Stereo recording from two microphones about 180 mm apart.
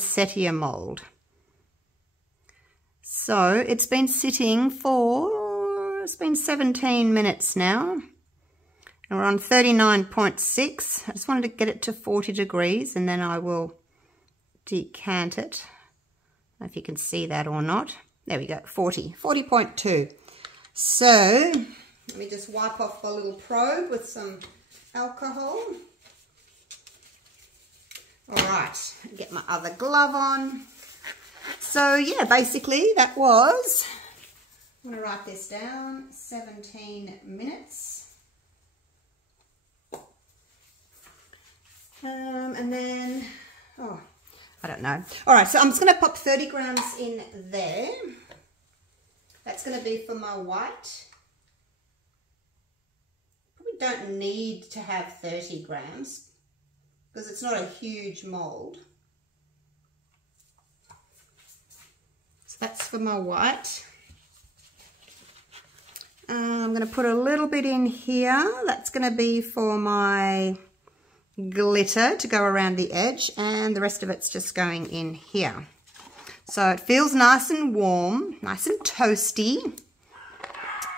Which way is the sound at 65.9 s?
50° right (ahead or behind).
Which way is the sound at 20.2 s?
30° right (ahead or behind).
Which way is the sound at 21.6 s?
65° right (ahead or behind).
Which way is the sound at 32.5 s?
40° right (ahead or behind).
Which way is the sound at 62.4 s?
55° right (ahead or behind).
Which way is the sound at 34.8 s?
55° left (ahead or behind).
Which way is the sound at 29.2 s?
30° right (ahead or behind).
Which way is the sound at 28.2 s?
70° right (ahead or behind).